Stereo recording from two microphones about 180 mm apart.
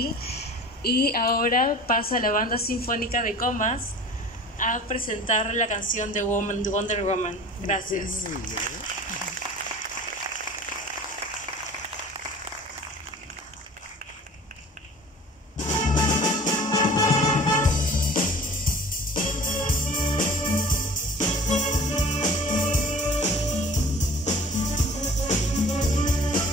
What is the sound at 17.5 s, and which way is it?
Music, 45° left (ahead or behind).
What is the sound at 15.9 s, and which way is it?
Music, 45° left (ahead or behind).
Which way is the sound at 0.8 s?
60° left (ahead or behind).